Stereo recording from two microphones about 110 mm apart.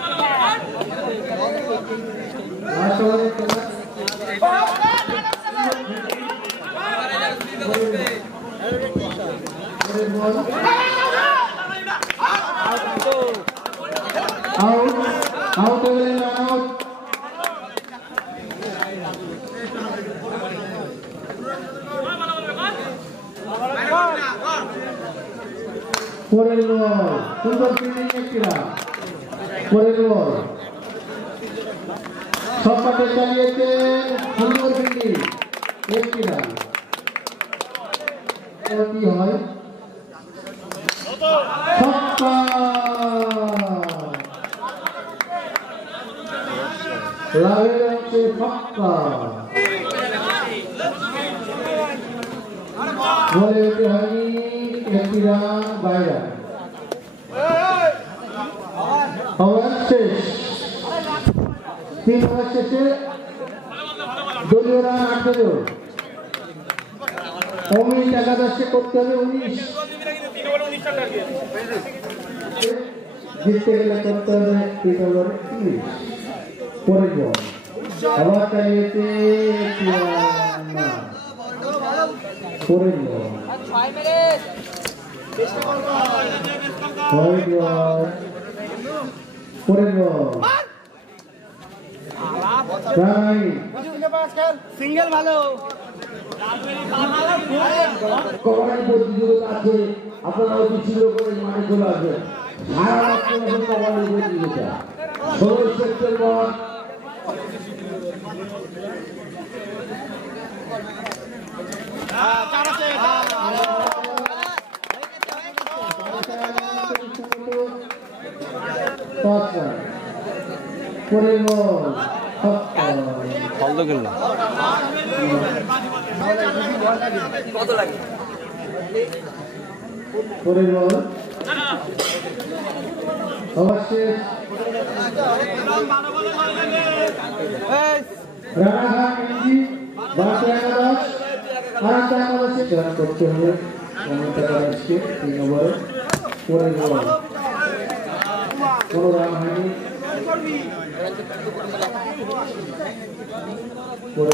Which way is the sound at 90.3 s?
50° right (ahead or behind).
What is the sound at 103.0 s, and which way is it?
A man's voice, 45° right (ahead or behind).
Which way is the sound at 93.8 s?
50° right (ahead or behind).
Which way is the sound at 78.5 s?
20° right (ahead or behind).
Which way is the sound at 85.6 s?
45° right (ahead or behind).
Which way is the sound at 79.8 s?
40° right (ahead or behind).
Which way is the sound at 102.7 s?
30° right (ahead or behind).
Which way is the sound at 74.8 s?
45° right (ahead or behind).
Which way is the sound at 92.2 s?
55° right (ahead or behind).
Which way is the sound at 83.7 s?
40° left (ahead or behind).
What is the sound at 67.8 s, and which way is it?
Speech, 25° right (ahead or behind).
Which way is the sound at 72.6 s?
25° right (ahead or behind).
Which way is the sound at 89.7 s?
35° right (ahead or behind).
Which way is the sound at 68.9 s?
25° right (ahead or behind).